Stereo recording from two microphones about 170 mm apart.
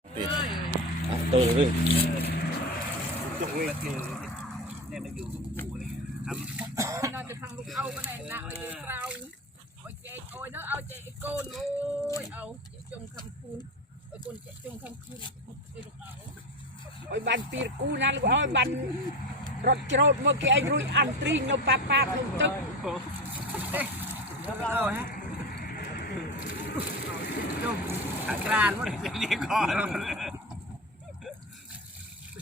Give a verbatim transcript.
เตยเลยจงเลยเนี่ยมันอยู่กับปู่เลยทำน่าจะทำลูกเอาก็ได้นะเราโอ้ยเจ๊โอ้ยเด้อเอาเจ๊โกนโอ้ยเอาเจ๊จงคำคูณโอ้ยคนเจ๊จงคำคูณโอ้ยลูกเอาโอ้ยบันปีกูนะลูกเอาบันรถโจรเมื่อกี้ไอ้รุ่ยอันตรีนปากปากลงตึกเอาฮะจงกลานวะเนี่ยเรียกก่อน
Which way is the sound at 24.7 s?
10° right (ahead or behind).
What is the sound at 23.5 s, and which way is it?
Splash, 10° right (ahead or behind).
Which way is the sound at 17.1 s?
90° right.